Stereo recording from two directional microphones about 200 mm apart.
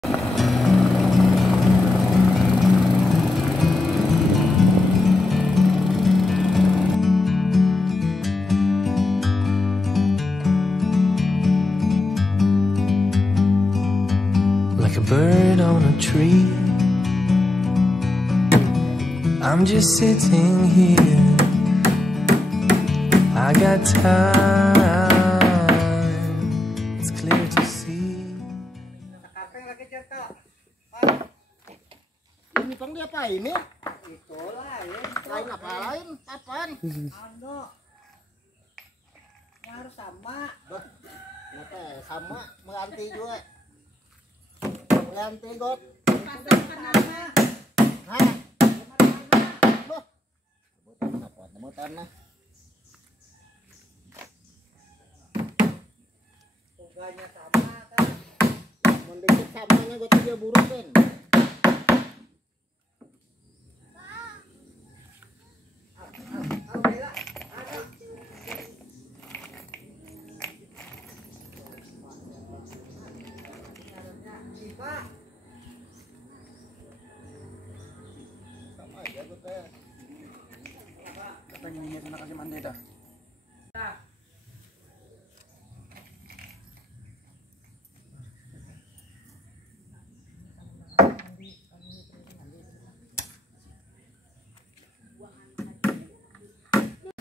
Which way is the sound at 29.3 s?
50° left (ahead or behind).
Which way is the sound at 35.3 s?
Centre (ahead or behind).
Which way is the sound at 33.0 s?
15° left (ahead or behind).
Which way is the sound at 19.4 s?
Centre (ahead or behind).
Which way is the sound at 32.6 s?
Centre (ahead or behind).